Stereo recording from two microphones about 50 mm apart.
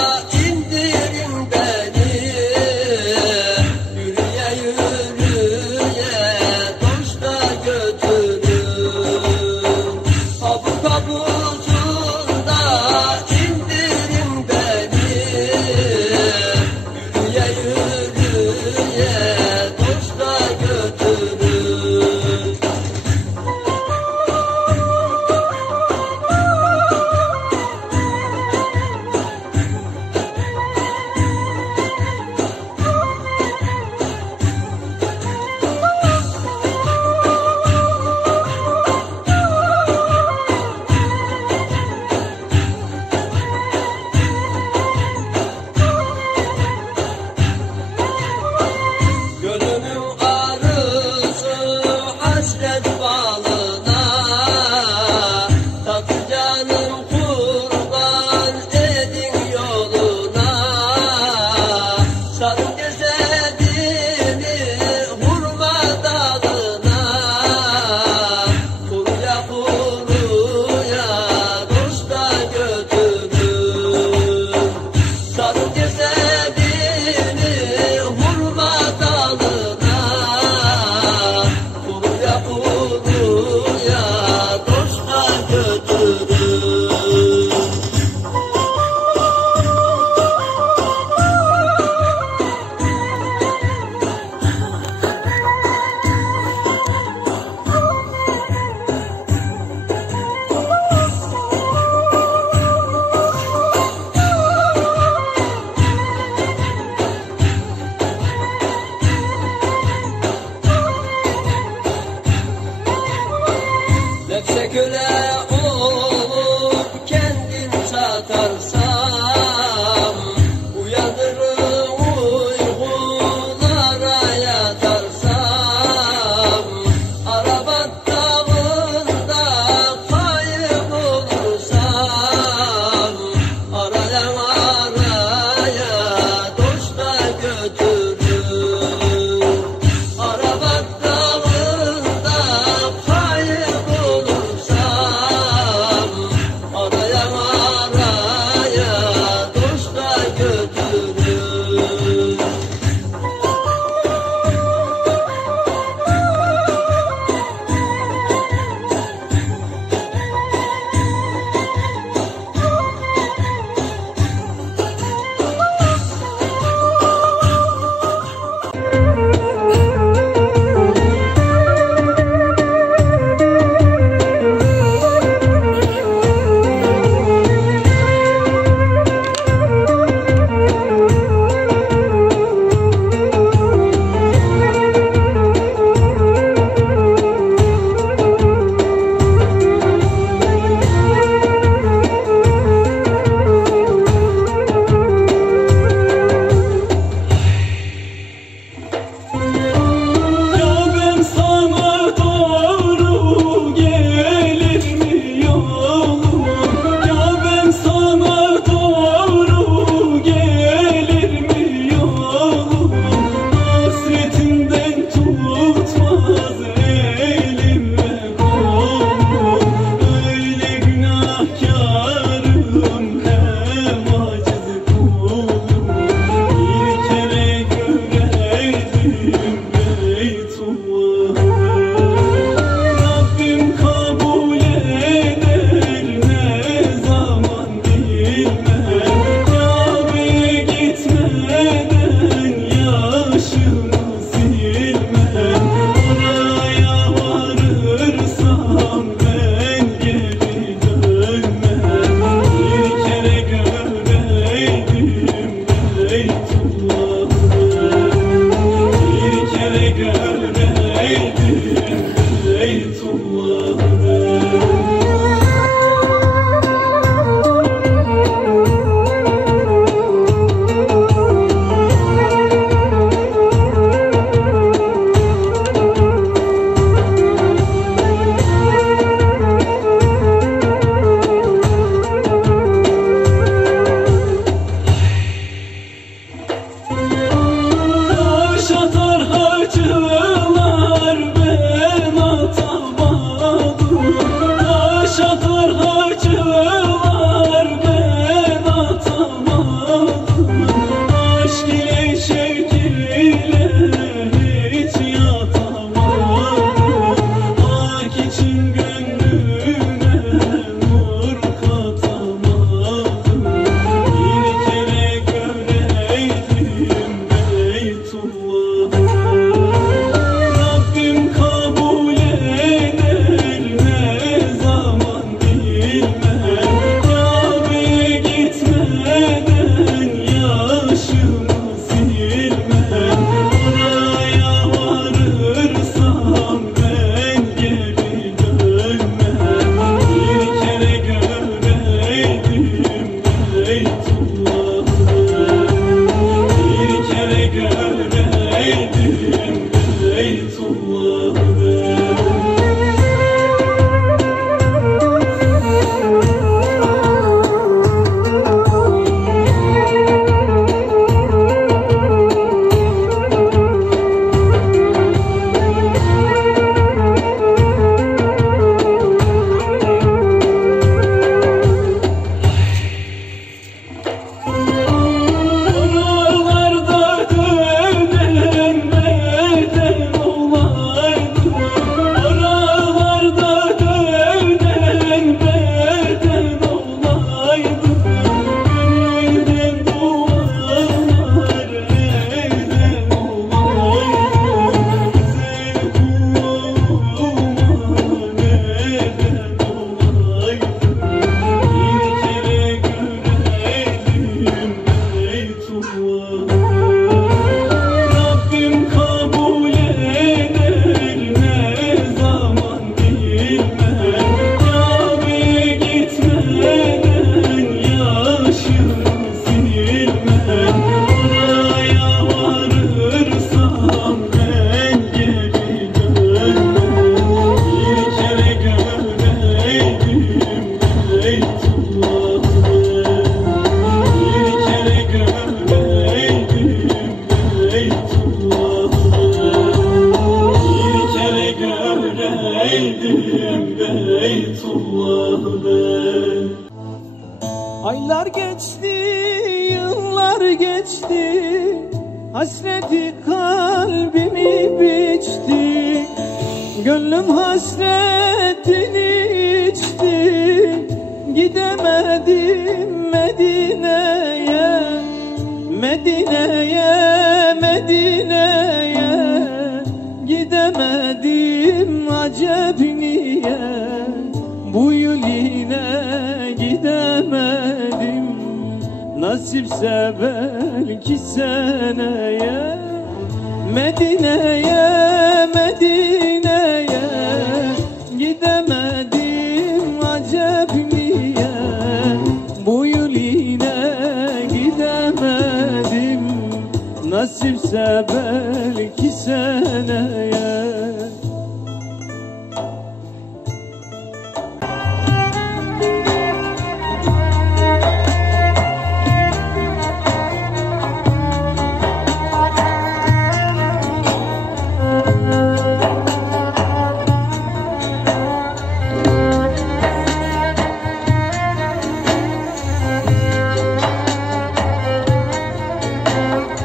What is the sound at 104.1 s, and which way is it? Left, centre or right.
Music, centre.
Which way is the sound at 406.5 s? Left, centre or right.
Centre.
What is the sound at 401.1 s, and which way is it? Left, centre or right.
Music, centre.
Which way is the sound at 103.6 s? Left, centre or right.
Left.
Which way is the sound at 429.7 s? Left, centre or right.
Left.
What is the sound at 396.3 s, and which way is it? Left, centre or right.
Music, centre.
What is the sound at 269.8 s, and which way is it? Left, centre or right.
Music, centre.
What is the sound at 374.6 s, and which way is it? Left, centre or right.
Music, centre.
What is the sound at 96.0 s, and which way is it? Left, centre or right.
Music, left.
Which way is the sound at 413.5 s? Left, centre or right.
Centre.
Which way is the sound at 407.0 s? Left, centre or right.
Centre.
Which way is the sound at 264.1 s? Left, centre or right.
Centre.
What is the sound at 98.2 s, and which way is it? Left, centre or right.
Music, left.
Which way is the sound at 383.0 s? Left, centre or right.
Centre.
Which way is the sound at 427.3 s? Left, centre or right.
Centre.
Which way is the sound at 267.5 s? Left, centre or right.
Left.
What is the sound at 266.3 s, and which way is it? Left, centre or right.
Music, left.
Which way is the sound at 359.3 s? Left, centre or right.
Centre.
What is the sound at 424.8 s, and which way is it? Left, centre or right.
Music, left.